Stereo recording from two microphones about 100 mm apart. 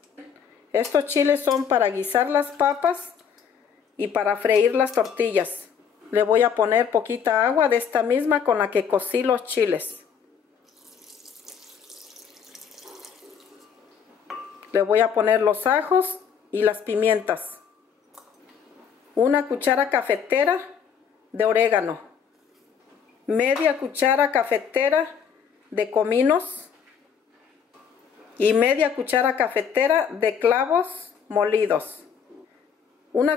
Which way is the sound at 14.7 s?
20° right (ahead or behind).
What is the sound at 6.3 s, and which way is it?
A woman's voice, 15° right (ahead or behind).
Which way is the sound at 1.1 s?
25° right (ahead or behind).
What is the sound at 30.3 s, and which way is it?
Speech, 20° right (ahead or behind).